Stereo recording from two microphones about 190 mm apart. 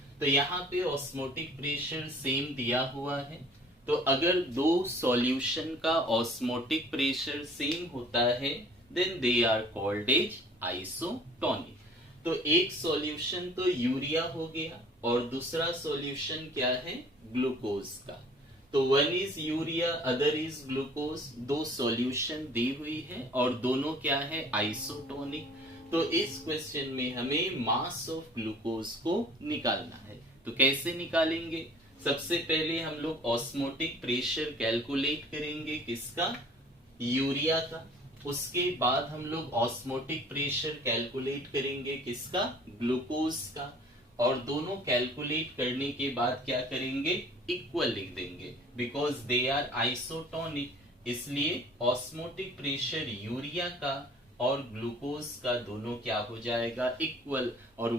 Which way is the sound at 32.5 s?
5° right (ahead or behind).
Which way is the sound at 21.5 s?
20° right (ahead or behind).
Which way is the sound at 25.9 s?
15° right (ahead or behind).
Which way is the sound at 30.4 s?
10° right (ahead or behind).